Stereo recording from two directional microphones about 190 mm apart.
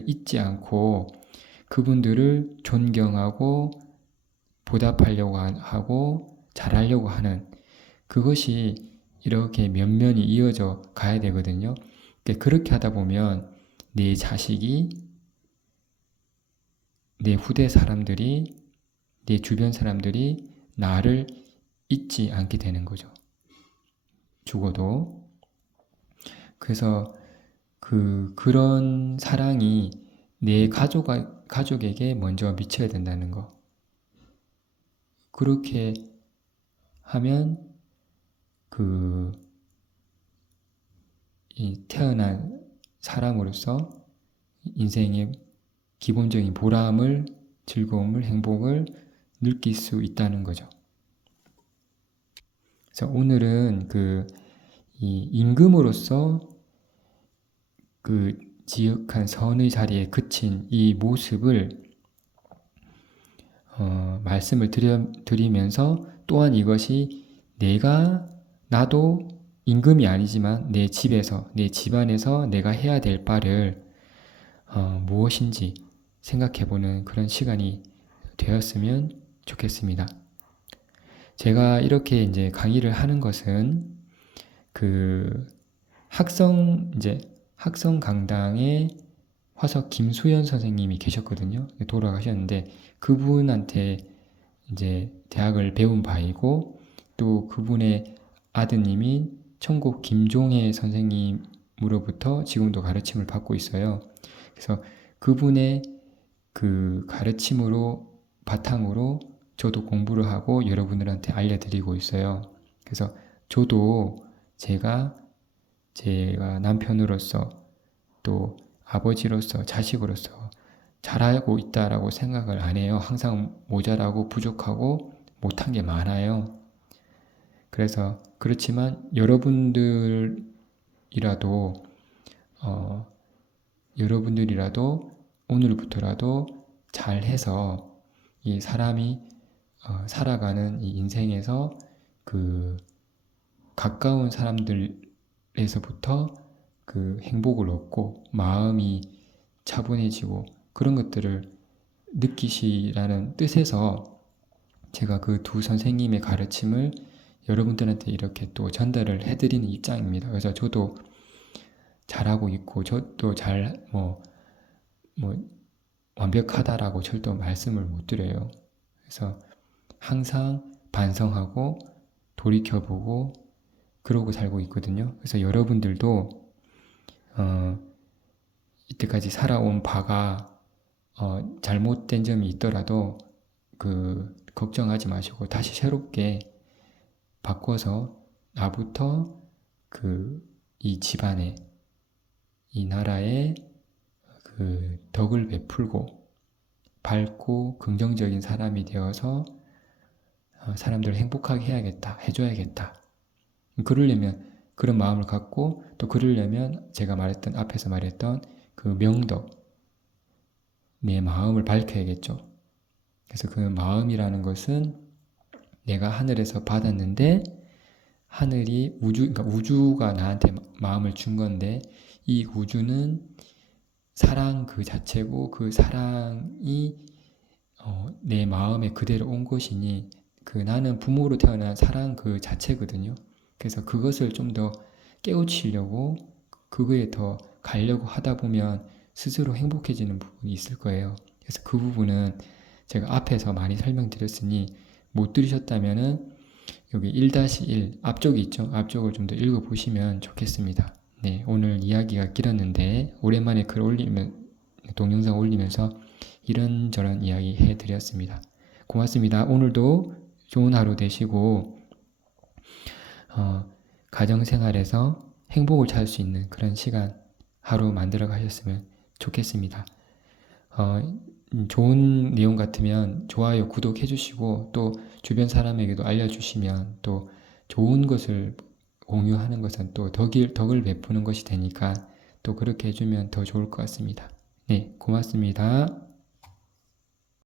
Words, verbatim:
잊지 않고 그분들을 존경하고 보답하려고 하고 잘하려고 하는 그것이 이렇게 면면이 이어져 가야 되거든요. 그렇게 하다 보면 내 자식이, 내 후대 사람들이, 내 주변 사람들이 나를 잊지 않게 되는 거죠. 죽어도. 그래서 그, 그런 사랑이 내 가족, 가족에게 먼저 미쳐야 된다는 거. 그렇게 하면 그, 이 태어난 사람으로서 인생의 기본적인 보람을, 즐거움을, 행복을 느낄 수 있다는 거죠. 그래서 오늘은 그, 이 임금으로서 그 지역한 선의 자리에 그친 이 모습을 어, 말씀을 드려, 드리면서 또한 이것이 내가, 나도 임금이 아니지만 내 집에서, 내 집안에서 내가 해야 될 바를 어, 무엇인지 생각해보는 그런 시간이 되었으면 좋겠습니다. 제가 이렇게 이제 강의를 하는 것은 그 학성, 이제 학성 강당에 화석 김수연 선생님이 계셨거든요. 돌아가셨는데 그분한테 이제 대학을 배운 바이고 또 그분의 아드님인 천곡 김종혜 선생님으로부터 지금도 가르침을 받고 있어요. 그래서 그분의 그 가르침으로 바탕으로 저도 공부를 하고 여러분들한테 알려드리고 있어요. 그래서 저도 제가 제가 남편으로서 또 아버지로서 자식으로서 잘하고 있다라고 생각을 안 해요. 항상 모자라고 부족하고 못한 게 많아요. 그래서 그렇지만 여러분들이라도 어, 여러분들이라도 오늘부터라도 잘해서 이 사람이 어, 살아가는 이 인생에서 그 가까운 사람들에서부터 그 행복을 얻고 마음이 차분해지고 그런 것들을 느끼시라는 뜻에서 제가 그 두 선생님의 가르침을 여러분들한테 이렇게 또 전달을 해드리는 입장입니다. 그래서 저도 잘하고 있고 저도 잘 뭐 뭐 완벽하다라고 절대 말씀을 못 드려요. 그래서 항상 반성하고 돌이켜보고 그러고 살고 있거든요. 그래서 여러분들도 어, 이때까지 살아온 바가 어, 잘못된 점이 있더라도 그 걱정하지 마시고 다시 새롭게 바꿔서 나부터 그 이 집안에 이 나라에 그 덕을 베풀고 밝고 긍정적인 사람이 되어서 어, 사람들을 행복하게 해야겠다, 해줘야겠다. 그러려면 그런 마음을 갖고 또 그러려면 제가 말했던 앞에서 말했던 그 명덕, 내 마음을 밝혀야겠죠. 그래서 그 마음이라는 것은 내가 하늘에서 받았는데 하늘이 우주, 그러니까 우주가 나한테 마음을 준 건데 이 우주는 사랑 그 자체고 그 사랑이 어, 내 마음에 그대로 온 것이니 그 나는 부모로 태어난 사랑 그 자체거든요. 그래서 그것을 좀 더 깨우치려고 그거에 더 가려고 하다 보면 스스로 행복해지는 부분이 있을 거예요. 그래서 그 부분은 제가 앞에서 많이 설명드렸으니 못 들으셨다면은 여기 일 다시 일 앞쪽이 있죠. 앞쪽을 좀 더 읽어보시면 좋겠습니다. 네, 오늘 이야기가 길었는데 오랜만에 글 올리면 동영상 올리면서 이런저런 이야기 해드렸습니다. 고맙습니다. 오늘도 좋은 하루 되시고 어, 가정생활에서 행복을 찾을 수 있는 그런 시간 하루 만들어 가셨으면 좋겠습니다. 어, 좋은 내용 같으면 좋아요, 구독해 주시고 또 주변 사람에게도 알려주시면 또 좋은 것을 공유하는 것은 또 덕을, 덕을 베푸는 것이 되니까 또 그렇게 해주면 더 좋을 것 같습니다. 네, 고맙습니다.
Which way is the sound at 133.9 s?
35° right (ahead or behind).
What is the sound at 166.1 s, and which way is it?
Speech, 35° right (ahead or behind).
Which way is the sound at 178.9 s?
40° right (ahead or behind).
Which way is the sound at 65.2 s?
40° right (ahead or behind).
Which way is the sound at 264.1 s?
40° right (ahead or behind).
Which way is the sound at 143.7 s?
40° right (ahead or behind).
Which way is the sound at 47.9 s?
35° right (ahead or behind).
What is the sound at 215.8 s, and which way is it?
Speech, 40° right (ahead or behind).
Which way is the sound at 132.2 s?
35° right (ahead or behind).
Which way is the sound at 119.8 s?
40° right (ahead or behind).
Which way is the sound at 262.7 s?
35° right (ahead or behind).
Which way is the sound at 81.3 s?
45° right (ahead or behind).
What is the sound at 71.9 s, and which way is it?
Speech, 45° right (ahead or behind).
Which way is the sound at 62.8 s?
30° right (ahead or behind).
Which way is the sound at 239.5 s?
35° right (ahead or behind).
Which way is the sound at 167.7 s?
35° right (ahead or behind).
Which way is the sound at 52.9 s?
45° right (ahead or behind).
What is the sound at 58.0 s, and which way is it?
Speech, 40° right (ahead or behind).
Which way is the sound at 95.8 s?
40° right (ahead or behind).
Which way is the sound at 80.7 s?
45° right (ahead or behind).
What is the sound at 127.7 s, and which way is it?
Speech, 40° right (ahead or behind).